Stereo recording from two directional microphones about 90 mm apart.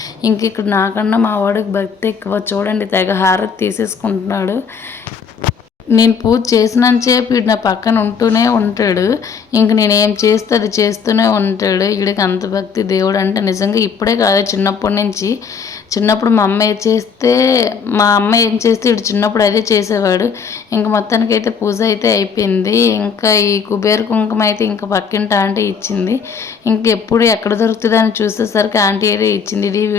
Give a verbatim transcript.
ఇంక ఇక్కడ నాకన్నా మా వాడికి భక్తి ఎక్కువ. చూడండి తెగ హారతి తీసేసుకుంటున్నాడు. నేను పూజ చేసినంతసేపు వీడు నా పక్కన ఉంటూనే ఉంటాడు. ఇంక నేను ఏం చేస్తే అది చేస్తూనే ఉంటాడు. వీడికి అంత భక్తి దేవుడు అంటే. నిజంగా ఇప్పుడే కాదు, చిన్నప్పటి నుంచి. చిన్నప్పుడు మా అమ్మ ఏం చేస్తే మా అమ్మ ఏం చేస్తే వీడు చిన్నప్పుడు అదే చేసేవాడు. ఇంక మొత్తానికి అయితే పూజ అయితే అయిపోయింది. ఇంకా ఈ కుబేర కుంకుమ అయితే ఇంకా పక్కింటి ఆంటీ ఇచ్చింది. ఇంకెప్పుడు ఎక్కడ దొరుకుతుంది అని చూసేసరికి ఆంటీ అయితే ఇచ్చింది. ఇది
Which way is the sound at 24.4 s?
30° left (ahead or behind).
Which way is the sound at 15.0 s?
35° left (ahead or behind).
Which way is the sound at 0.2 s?
40° left (ahead or behind).